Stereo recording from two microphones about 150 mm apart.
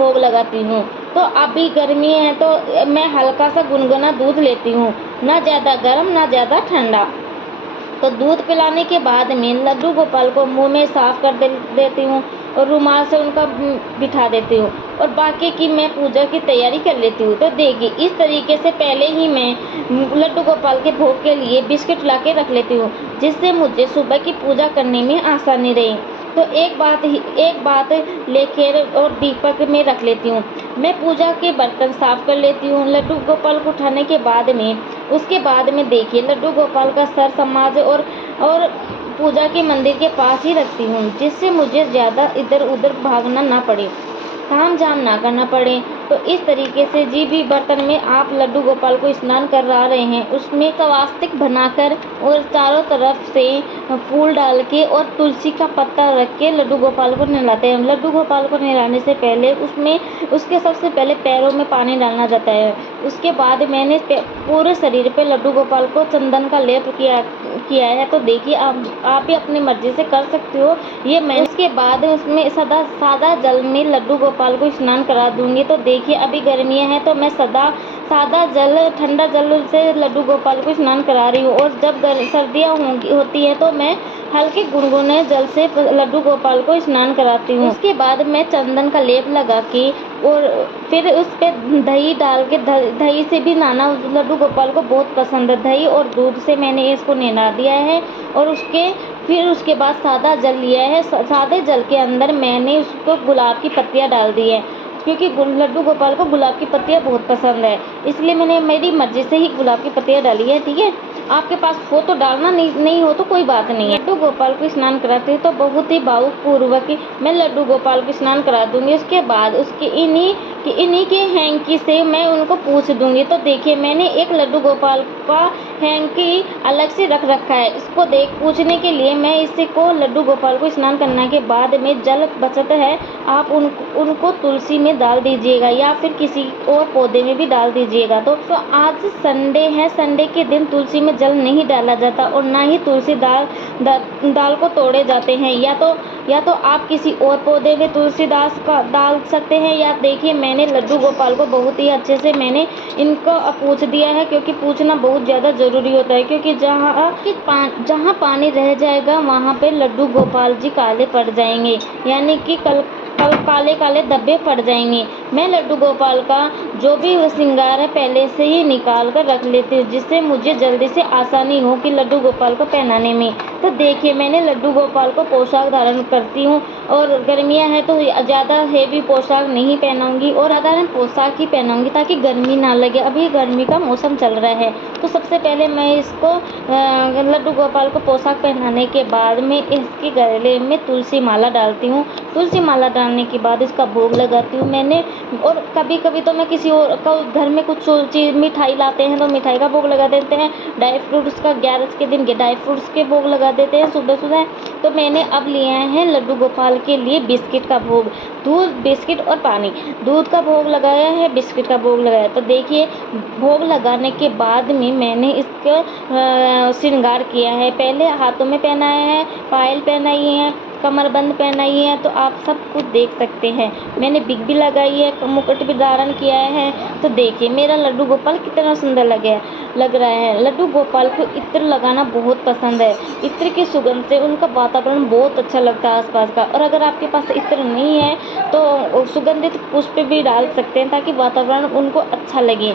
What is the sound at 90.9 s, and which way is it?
A woman's voice, 50° right (ahead or behind).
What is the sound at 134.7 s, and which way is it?
A woman's voice, 50° right (ahead or behind).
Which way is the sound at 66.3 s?
45° right (ahead or behind).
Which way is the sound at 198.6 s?
50° right (ahead or behind).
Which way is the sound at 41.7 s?
45° right (ahead or behind).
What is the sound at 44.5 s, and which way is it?
Speech, 50° right (ahead or behind).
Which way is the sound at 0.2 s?
50° right (ahead or behind).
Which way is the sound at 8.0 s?
50° right (ahead or behind).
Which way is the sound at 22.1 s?
45° right (ahead or behind).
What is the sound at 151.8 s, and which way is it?
A woman's voice, 50° right (ahead or behind).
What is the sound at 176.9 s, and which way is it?
A woman's voice, 50° right (ahead or behind).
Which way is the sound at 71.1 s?
45° right (ahead or behind).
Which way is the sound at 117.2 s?
45° right (ahead or behind).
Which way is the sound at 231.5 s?
50° right (ahead or behind).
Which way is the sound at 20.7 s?
50° right (ahead or behind).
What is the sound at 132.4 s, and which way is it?
A woman's voice, 50° right (ahead or behind).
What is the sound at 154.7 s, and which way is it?
A woman's voice, 50° right (ahead or behind).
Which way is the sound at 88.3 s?
50° right (ahead or behind).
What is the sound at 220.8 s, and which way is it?
A woman's voice, 50° right (ahead or behind).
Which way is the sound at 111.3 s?
50° right (ahead or behind).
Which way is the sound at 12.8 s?
50° right (ahead or behind).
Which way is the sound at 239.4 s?
55° right (ahead or behind).